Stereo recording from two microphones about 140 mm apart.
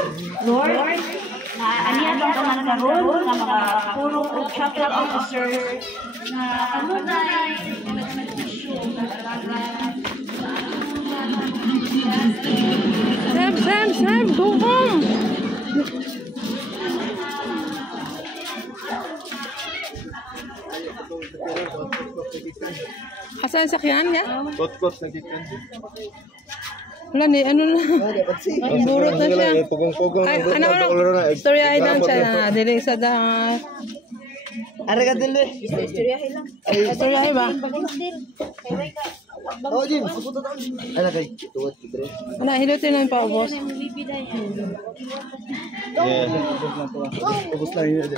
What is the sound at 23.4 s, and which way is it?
Speech, 40° left (ahead or behind).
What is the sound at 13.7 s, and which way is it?
Speech, 10° right (ahead or behind).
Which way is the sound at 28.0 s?
55° left (ahead or behind).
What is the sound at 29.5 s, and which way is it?
Speech, 70° left (ahead or behind).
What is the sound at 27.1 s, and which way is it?
Speech, 90° left.